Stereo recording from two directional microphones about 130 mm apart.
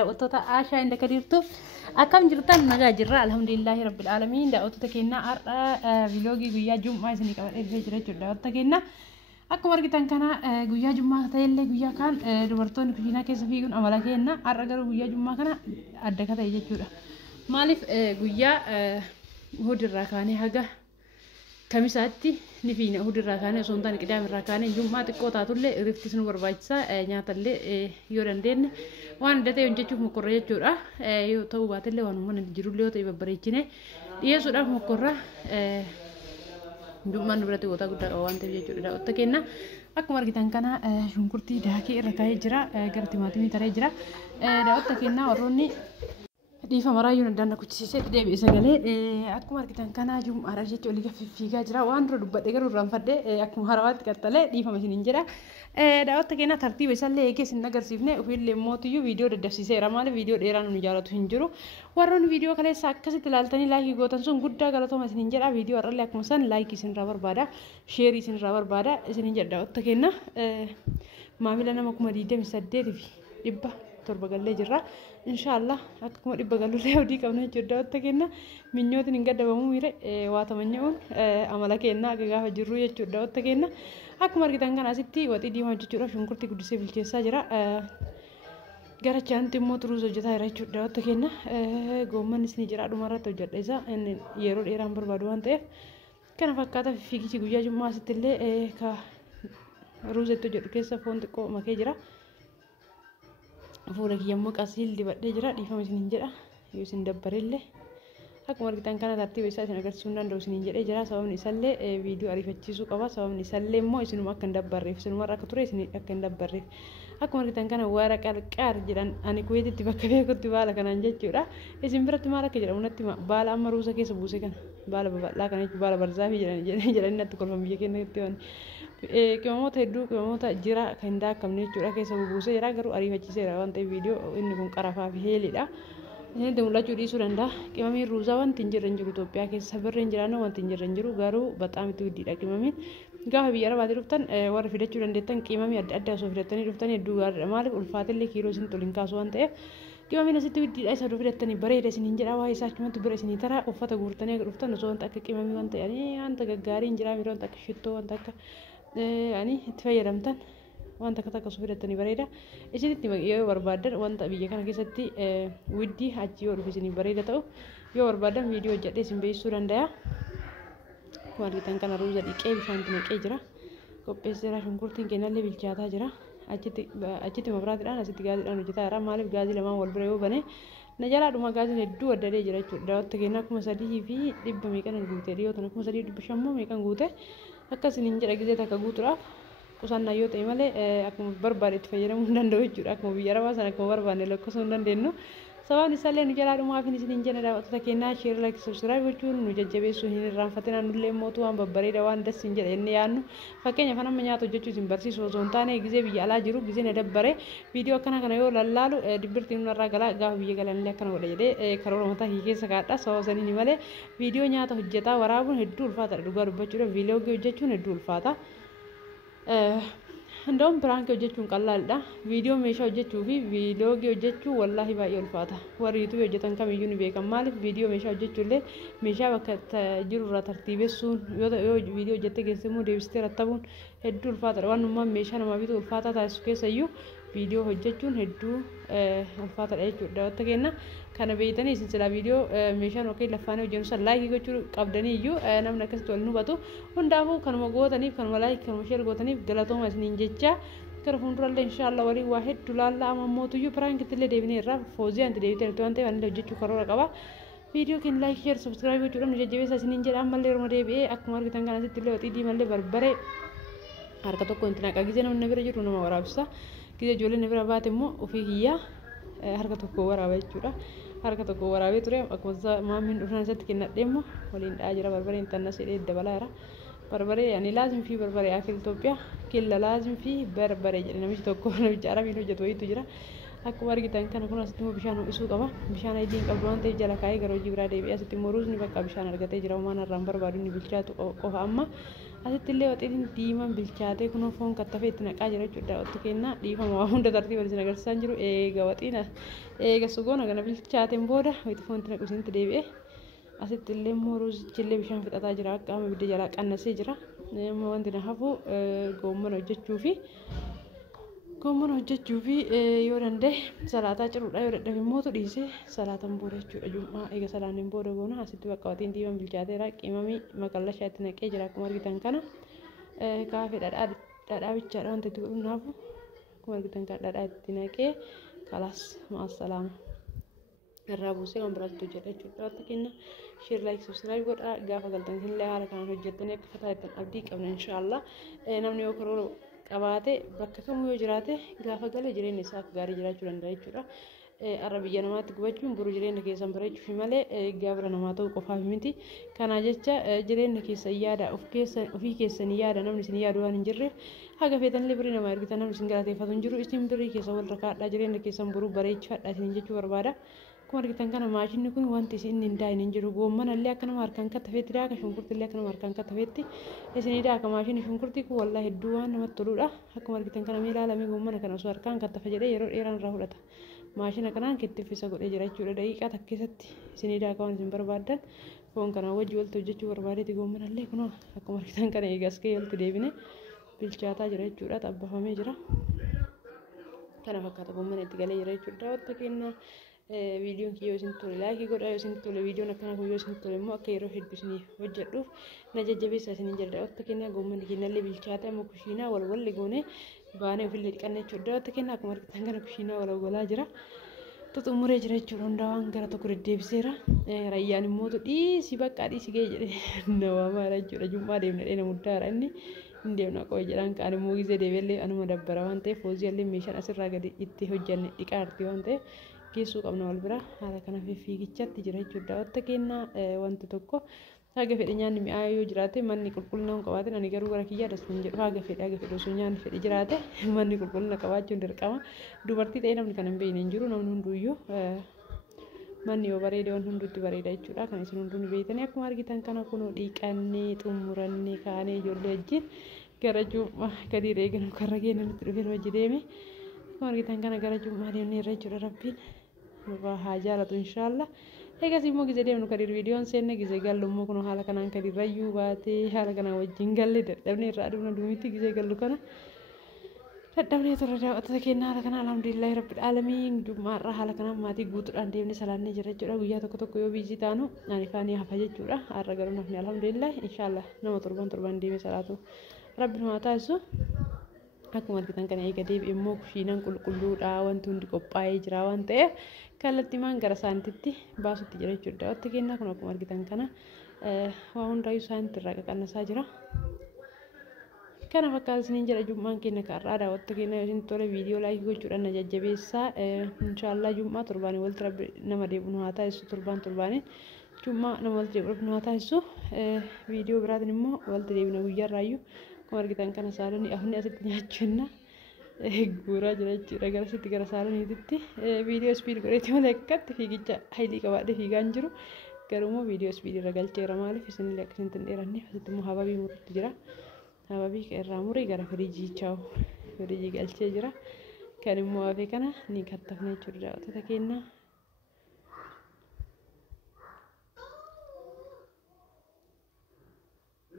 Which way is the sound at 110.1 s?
20° left (ahead or behind).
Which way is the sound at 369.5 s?
35° left (ahead or behind).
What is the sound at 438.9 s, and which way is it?
A woman's voice, 35° left (ahead or behind).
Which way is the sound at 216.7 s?
40° left (ahead or behind).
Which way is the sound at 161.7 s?
30° left (ahead or behind).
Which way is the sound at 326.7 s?
40° left (ahead or behind).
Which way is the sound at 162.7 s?
15° left (ahead or behind).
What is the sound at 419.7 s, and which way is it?
Speech, 20° left (ahead or behind).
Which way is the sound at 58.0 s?
75° left (ahead or behind).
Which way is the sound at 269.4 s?
35° left (ahead or behind).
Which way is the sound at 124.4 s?
25° left (ahead or behind).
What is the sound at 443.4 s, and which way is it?
A woman's voice, 30° left (ahead or behind).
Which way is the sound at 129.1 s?
20° left (ahead or behind).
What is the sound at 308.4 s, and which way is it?
A woman's voice, 25° left (ahead or behind).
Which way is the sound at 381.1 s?
35° left (ahead or behind).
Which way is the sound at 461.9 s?
35° left (ahead or behind).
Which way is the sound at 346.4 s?
35° left (ahead or behind).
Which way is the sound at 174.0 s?
20° left (ahead or behind).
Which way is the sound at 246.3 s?
25° left (ahead or behind).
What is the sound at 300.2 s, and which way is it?
A woman's voice, 25° left (ahead or behind).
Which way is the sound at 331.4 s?
30° left (ahead or behind).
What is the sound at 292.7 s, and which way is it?
A woman's voice, 25° left (ahead or behind).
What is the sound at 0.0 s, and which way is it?
A woman's voice, 35° left (ahead or behind).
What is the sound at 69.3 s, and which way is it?
A woman's voice, 45° left (ahead or behind).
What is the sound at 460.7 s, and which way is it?
A woman's voice, 35° left (ahead or behind).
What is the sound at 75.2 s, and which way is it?
A woman's voice, 30° left (ahead or behind).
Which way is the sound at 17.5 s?
55° left (ahead or behind).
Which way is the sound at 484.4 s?
25° left (ahead or behind).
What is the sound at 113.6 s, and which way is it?
Speech, 30° left (ahead or behind).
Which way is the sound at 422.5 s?
35° left (ahead or behind).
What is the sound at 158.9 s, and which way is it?
A woman's voice, 20° left (ahead or behind).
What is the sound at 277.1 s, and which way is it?
A woman's voice, 35° left (ahead or behind).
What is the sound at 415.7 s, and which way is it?
A woman's voice, 40° left (ahead or behind).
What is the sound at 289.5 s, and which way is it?
Speech, 30° left (ahead or behind).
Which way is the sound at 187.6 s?
20° left (ahead or behind).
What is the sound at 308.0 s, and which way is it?
A woman's voice, 40° left (ahead or behind).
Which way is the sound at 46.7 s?
45° left (ahead or behind).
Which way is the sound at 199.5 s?
25° left (ahead or behind).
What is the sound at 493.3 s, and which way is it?
A woman's voice, 35° left (ahead or behind).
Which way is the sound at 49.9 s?
30° left (ahead or behind).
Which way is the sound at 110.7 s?
30° left (ahead or behind).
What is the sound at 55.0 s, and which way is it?
A woman's voice, 25° left (ahead or behind).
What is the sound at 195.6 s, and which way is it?
A woman's voice, 15° left (ahead or behind).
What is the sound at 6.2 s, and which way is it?
A woman's voice, 45° left (ahead or behind).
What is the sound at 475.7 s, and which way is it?
A woman's voice, 30° left (ahead or behind).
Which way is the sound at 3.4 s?
35° left (ahead or behind).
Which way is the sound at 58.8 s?
30° left (ahead or behind).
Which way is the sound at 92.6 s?
30° left (ahead or behind).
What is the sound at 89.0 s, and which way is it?
A woman's voice, 30° left (ahead or behind).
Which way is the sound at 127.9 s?
35° left (ahead or behind).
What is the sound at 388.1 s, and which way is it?
A woman's voice, 45° left (ahead or behind).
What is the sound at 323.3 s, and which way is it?
Speech, 35° left (ahead or behind).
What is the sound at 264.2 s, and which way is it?
A woman's voice, 30° left (ahead or behind).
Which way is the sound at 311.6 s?
30° left (ahead or behind).